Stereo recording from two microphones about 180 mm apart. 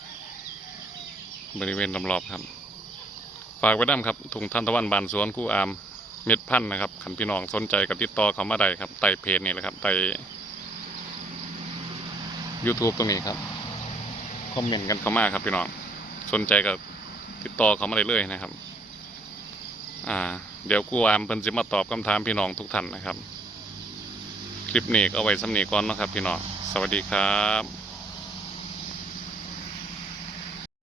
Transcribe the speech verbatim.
บริเวณรอบๆครับฝากไว้ด้านครับทุ่งทานตะวันบานสวนกู้อามเม็ดพันธุ์นะครับขันพี่น้องสนใจกับติดต่อเขามาได้ครับไต่เพจนี่แหละครับไต่ ยูทูบ ตรงนี้ครับคอมเมนต์กันเข้ามาครับพี่น้องสนใจกับติดต่อเขามาได้เลยนะครับอ่าเดี๋ยวกู้อามเพิ่นจะมาตอบคำถามพี่น้องทุกท่านนะครับคลิปนี้ก็เอาไว้สำนีก่อนนะครับพี่น้องสวัสดีครับ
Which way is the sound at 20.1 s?
5° left (ahead or behind).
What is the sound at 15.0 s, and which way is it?
Speech, 10° left (ahead or behind).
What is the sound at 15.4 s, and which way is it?
Speech, 10° left (ahead or behind).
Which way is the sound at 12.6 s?
15° left (ahead or behind).